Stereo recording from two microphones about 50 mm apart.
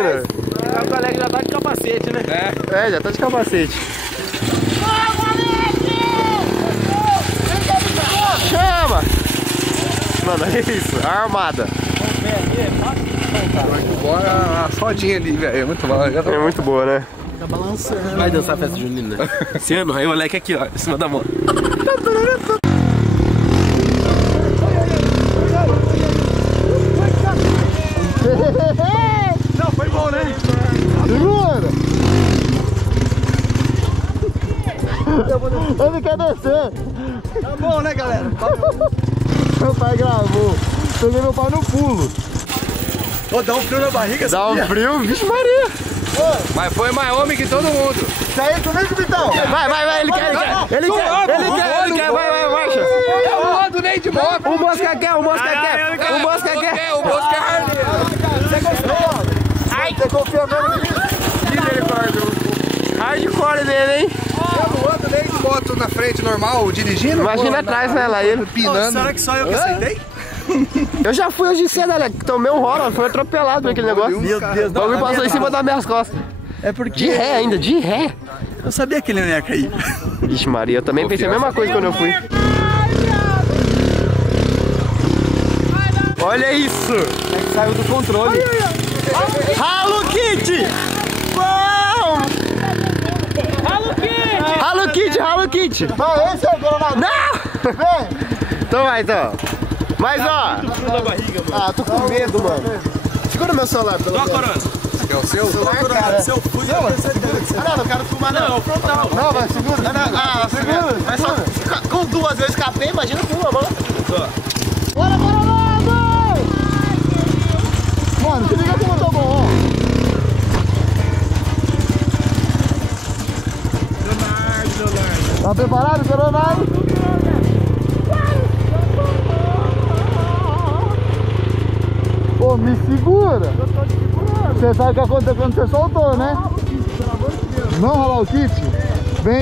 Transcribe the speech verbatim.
O colega já tá de capacete, né? É, é já tá de capacete. Chama! Mano, é isso, a armada. Muito boa a rodinha ali, velho. É muito boa. É muito boa, né? Tá balançando. Vai dançar a festa junina. Esse ano, aí o moleque aqui, ó, em cima da moto. Não, foi bom, né? Segura! Ele quer descer. Tá bom, né, galera? Meu pai gravou. Peguei meu pai no pulo. Ô, dá um frio na barriga, dá um frio, vixe Maria. Ô, mas foi mais homem que todo mundo. Isso aí comigo, Vitão. Vai, vai, vai, ele quer, ele quer. Ele quer, ele quer, ele quer, vai, vai, vai. Eu não ando nem de moto. O Mosca quer, o Mosca quer. O Mosca quer, o Mosca quer. Você gostou? Ai, você confia mesmo em mim? Ele corta. Hardcore dele, hein? Eu não ando nem de moto na frente normal, dirigindo. Imagina atrás, né, lá ele pinando. Será que só eu que aceitei? Eu já fui hoje cedo, né? Tomei um rola, foi atropelado por aquele negócio. Meu Deus, o bagulho passou em cima das minhas costas. É porque... De ré ainda, de ré. Eu sabia que ele não ia cair. Vixe Maria, eu também pensei a mesma coisa quando eu fui. Olha isso! É que saiu do controle. Hello Kitty! Uau! Hello Kitty! Hello Kitty, Hello Kitty! Vai, esse é o granado! Não! Vem! Então vai, então. Mas ó, barriga, ah, tô com medo, mano. Segura meu celular, pelo menos. Não, é o seu? O celular, cara. Se eu fui, eu ah, não, não quero filmar, não. Não, o frontal. Não, vai, segura. Não, não, ah, segura. Mas só com duas eu escapei, imagina com uma, mano. Bora, bora, bora, bora! Mano, se liga como eu tô bom, ó. Leonardo, Leonardo. Tá preparado, Leonardo? Pô, me segura! Eu tô te segurando! Você sabe o que aconteceu quando você soltou, né? Não rolar o kit?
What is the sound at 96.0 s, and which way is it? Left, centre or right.
Speech, centre.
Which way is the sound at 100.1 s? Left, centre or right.
Right.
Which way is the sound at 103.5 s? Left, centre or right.
Left.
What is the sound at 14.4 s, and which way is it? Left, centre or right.
Speech, left.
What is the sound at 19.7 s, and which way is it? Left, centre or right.
Speech, centre.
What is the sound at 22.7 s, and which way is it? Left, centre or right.
Vehicle, centre.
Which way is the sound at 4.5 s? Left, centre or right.
Centre.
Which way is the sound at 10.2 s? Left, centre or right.
Centre.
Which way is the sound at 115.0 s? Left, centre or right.
Centre.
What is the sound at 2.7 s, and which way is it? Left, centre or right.
Speech, centre.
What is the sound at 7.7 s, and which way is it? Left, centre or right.
Clip-clop, right.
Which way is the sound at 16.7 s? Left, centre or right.
Centre.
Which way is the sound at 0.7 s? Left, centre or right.
Left.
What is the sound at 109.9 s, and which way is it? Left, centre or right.
Speech, centre.